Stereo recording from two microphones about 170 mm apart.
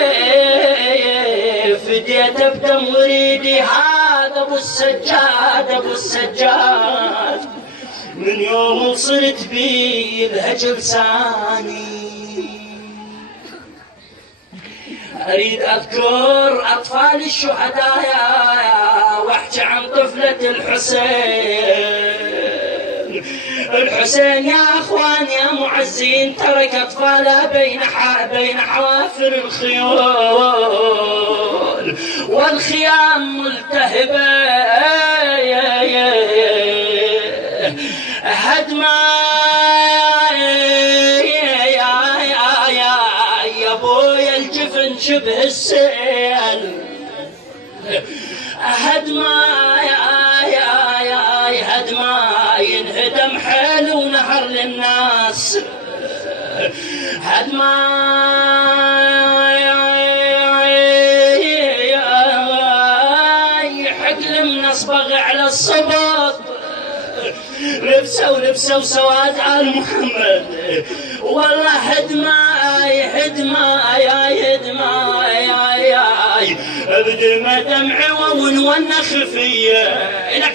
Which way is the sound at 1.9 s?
50° left (ahead or behind).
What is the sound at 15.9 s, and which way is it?
A man's voice, 65° left (ahead or behind).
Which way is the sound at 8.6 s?
50° left (ahead or behind).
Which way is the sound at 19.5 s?
55° left (ahead or behind).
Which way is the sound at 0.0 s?
45° left (ahead or behind).